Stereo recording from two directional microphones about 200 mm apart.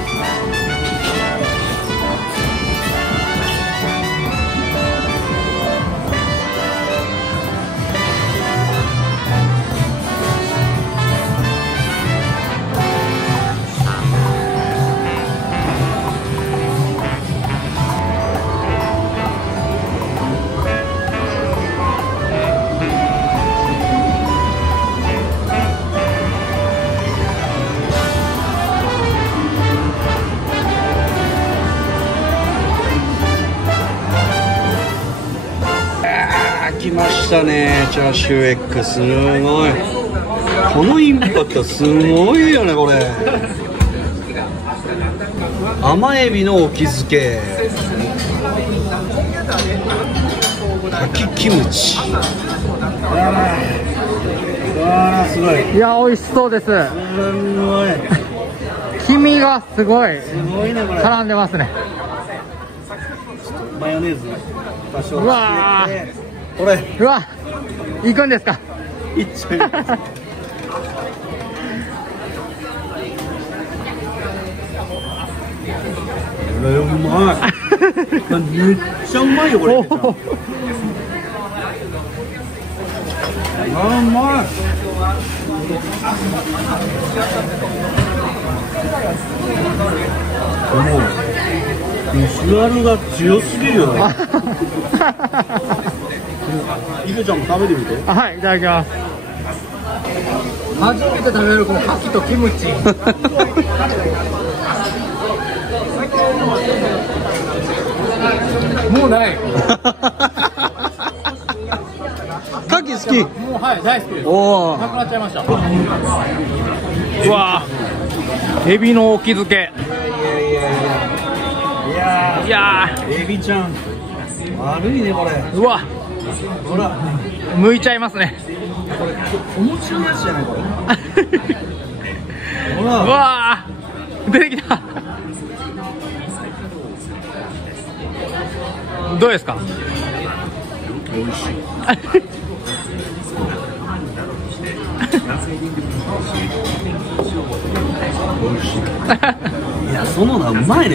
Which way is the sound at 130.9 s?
5° right (ahead or behind).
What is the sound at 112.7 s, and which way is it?
Speech, 15° right (ahead or behind).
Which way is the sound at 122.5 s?
5° right (ahead or behind).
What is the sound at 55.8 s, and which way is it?
Speech, 15° right (ahead or behind).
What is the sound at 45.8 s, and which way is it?
A man's voice, centre (ahead or behind).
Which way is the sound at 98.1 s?
15° right (ahead or behind).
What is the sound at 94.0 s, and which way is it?
Speech, 15° right (ahead or behind).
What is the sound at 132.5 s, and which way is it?
Speech, 5° right (ahead or behind).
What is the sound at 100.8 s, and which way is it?
Speech, 20° right (ahead or behind).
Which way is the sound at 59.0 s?
15° right (ahead or behind).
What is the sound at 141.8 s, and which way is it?
Speech, centre (ahead or behind).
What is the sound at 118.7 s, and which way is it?
A man's voice, 5° right (ahead or behind).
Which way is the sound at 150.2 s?
10° right (ahead or behind).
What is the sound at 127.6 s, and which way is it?
A man's voice, 5° right (ahead or behind).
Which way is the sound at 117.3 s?
5° right (ahead or behind).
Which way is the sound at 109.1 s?
20° right (ahead or behind).